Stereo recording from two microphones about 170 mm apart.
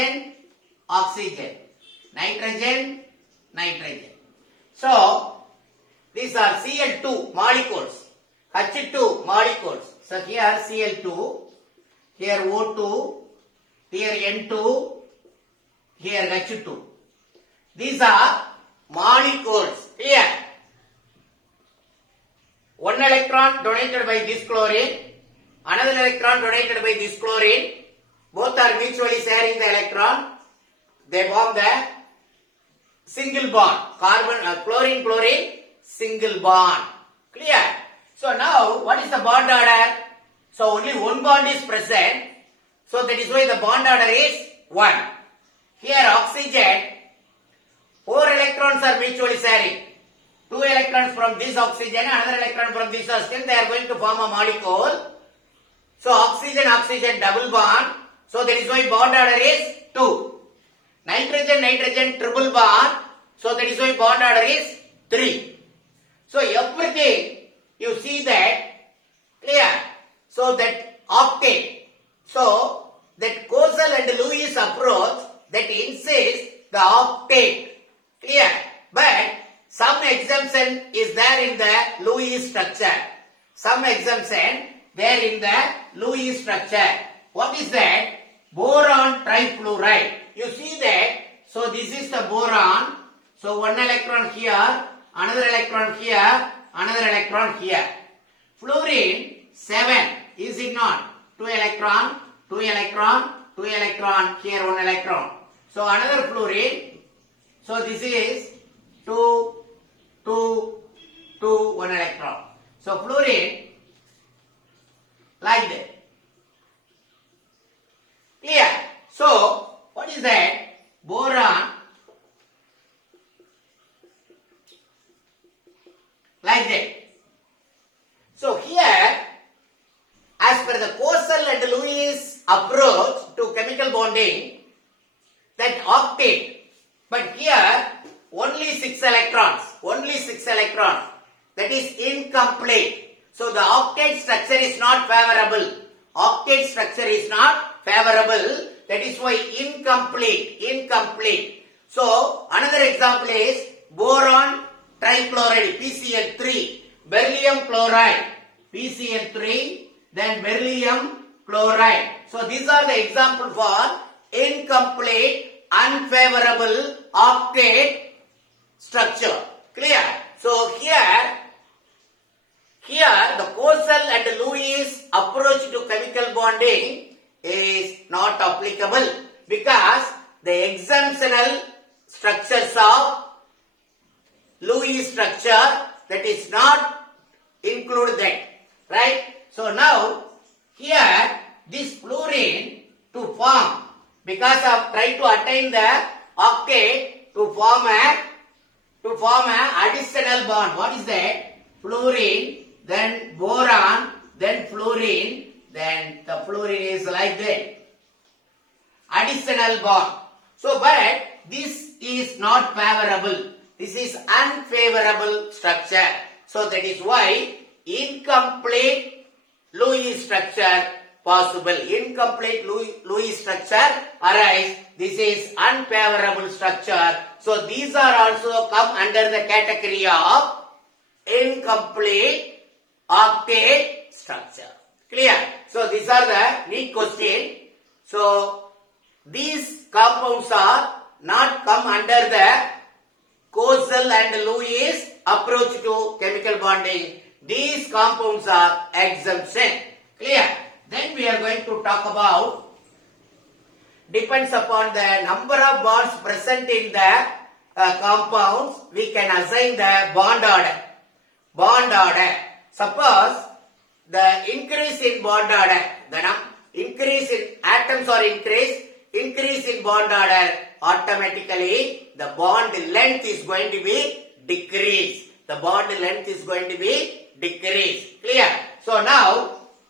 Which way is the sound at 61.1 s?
5° left (ahead or behind).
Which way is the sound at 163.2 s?
10° left (ahead or behind).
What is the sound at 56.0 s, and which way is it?
Speech, 15° left (ahead or behind).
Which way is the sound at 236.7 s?
15° left (ahead or behind).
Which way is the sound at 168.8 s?
20° left (ahead or behind).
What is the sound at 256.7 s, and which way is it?
Speech, 15° left (ahead or behind).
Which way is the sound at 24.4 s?
10° left (ahead or behind).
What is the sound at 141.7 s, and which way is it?
Speech, 15° left (ahead or behind).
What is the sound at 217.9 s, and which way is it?
A man's voice, 5° left (ahead or behind).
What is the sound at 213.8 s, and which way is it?
Speech, 15° left (ahead or behind).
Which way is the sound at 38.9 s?
10° left (ahead or behind).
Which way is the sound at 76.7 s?
15° left (ahead or behind).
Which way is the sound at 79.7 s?
15° left (ahead or behind).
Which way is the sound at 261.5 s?
15° left (ahead or behind).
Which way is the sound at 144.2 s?
10° left (ahead or behind).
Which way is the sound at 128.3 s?
10° left (ahead or behind).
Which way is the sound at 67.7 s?
10° left (ahead or behind).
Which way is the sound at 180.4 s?
15° left (ahead or behind).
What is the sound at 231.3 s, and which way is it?
A man's voice, 15° left (ahead or behind).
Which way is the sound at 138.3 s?
10° left (ahead or behind).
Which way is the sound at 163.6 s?
15° left (ahead or behind).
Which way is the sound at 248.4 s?
15° left (ahead or behind).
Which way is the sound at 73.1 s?
20° left (ahead or behind).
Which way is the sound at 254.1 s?
10° left (ahead or behind).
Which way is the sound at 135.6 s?
10° left (ahead or behind).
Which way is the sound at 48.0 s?
15° left (ahead or behind).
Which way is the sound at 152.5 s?
15° left (ahead or behind).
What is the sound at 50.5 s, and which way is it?
Speech, 10° left (ahead or behind).